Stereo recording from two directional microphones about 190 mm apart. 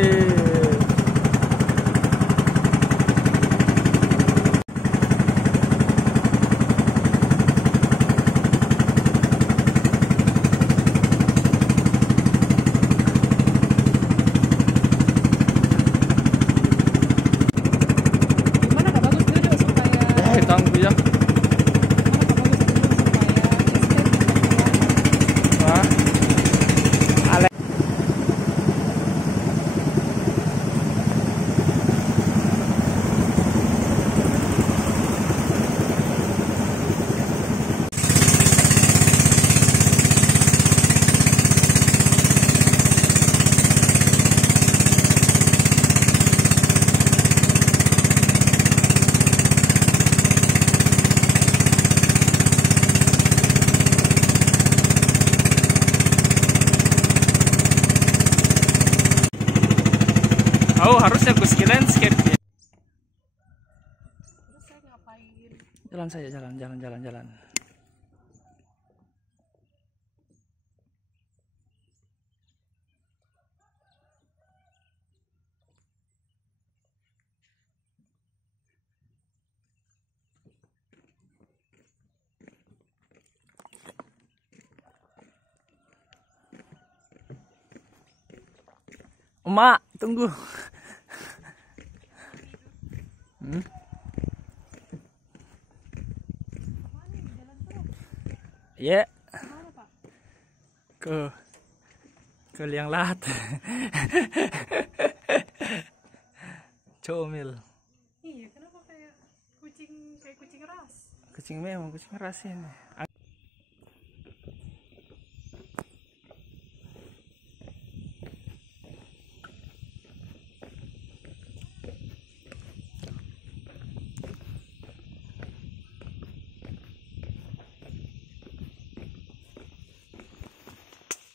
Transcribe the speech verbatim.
Oh, harusnya gue ski landscape ya. Terus saya ngapain? Jalan saja, jalan, jalan, jalan, jalan. Emak, tunggu. Hmm? Ya. Yeah. Ke ke Liang Lahat. Comel. Iya, kenapa kayak kucing kayak kucing ras? Kucing memang kucing ras ini.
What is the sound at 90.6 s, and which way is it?
Snort, 15° right (ahead or behind).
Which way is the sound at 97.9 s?
15° right (ahead or behind).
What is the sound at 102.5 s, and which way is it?
Speech, 10° right (ahead or behind).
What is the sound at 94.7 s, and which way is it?
Horse, 60° left (ahead or behind).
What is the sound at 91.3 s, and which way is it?
Dog, 15° right (ahead or behind).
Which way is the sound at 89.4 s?
10° right (ahead or behind).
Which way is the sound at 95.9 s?
55° left (ahead or behind).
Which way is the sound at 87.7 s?
60° left (ahead or behind).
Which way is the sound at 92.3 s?
60° left (ahead or behind).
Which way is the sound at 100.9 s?
10° right (ahead or behind).